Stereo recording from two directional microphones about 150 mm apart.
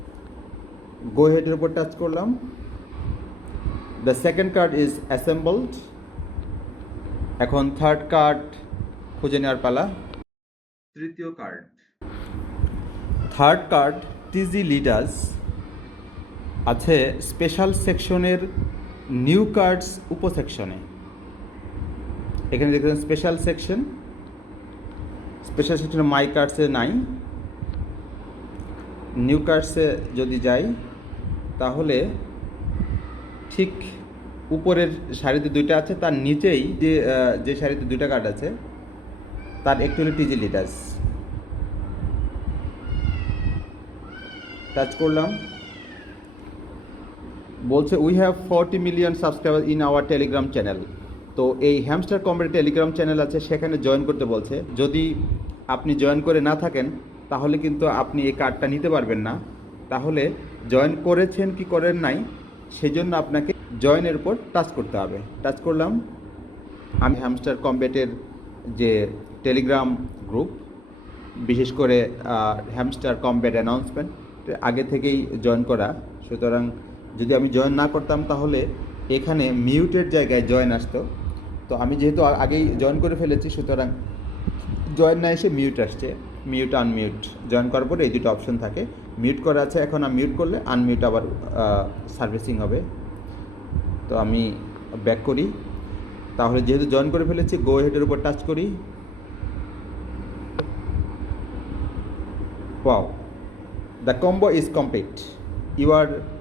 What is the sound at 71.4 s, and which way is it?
A man's voice, centre (ahead or behind).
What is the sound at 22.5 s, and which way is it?
A man's voice, 15° left (ahead or behind).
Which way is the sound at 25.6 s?
15° left (ahead or behind).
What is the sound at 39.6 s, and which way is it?
A man's voice, 15° left (ahead or behind).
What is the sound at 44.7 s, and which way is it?
Speech, 20° left (ahead or behind).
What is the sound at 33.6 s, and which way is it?
A man's voice, 10° left (ahead or behind).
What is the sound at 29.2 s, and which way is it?
A man's voice, 15° left (ahead or behind).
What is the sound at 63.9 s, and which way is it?
A man's voice, 10° left (ahead or behind).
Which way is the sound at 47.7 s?
10° left (ahead or behind).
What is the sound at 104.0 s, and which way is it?
A man's voice, 20° left (ahead or behind).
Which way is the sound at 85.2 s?
25° left (ahead or behind).